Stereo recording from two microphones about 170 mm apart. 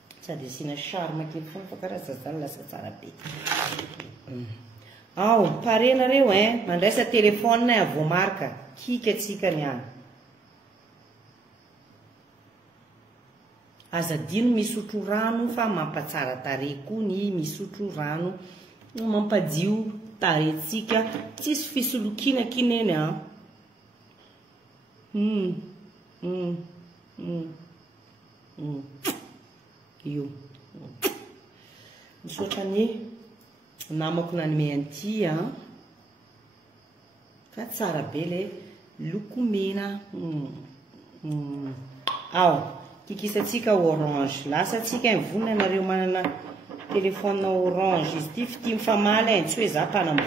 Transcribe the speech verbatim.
Cea de sine șarmă, chifun, făcără să stă, lăsă țara pe. Au, pare la reu, eh? Mă lăsă telefon nevu, marca. Chiche țică nea. Aza din misuturanu, fama pa țara tare, cu ni misuturanu, nu mă împădziu, tare țică, ți-s fisul chine chinenea. Mm, mm, mm, mm. Eu. Nu știu ni, n-am cu nanimentia, ca țara bele, lucumina. Mm, mm. Au, kiki să țică orange, lasă țică în vune, n-are umana na telefon na orange, stif tim famale, țuiza pană.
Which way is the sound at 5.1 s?
10° left (ahead or behind).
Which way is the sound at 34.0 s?
15° left (ahead or behind).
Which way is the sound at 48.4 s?
15° left (ahead or behind).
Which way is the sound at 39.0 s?
15° left (ahead or behind).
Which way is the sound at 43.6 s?
15° left (ahead or behind).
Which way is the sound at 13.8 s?
20° left (ahead or behind).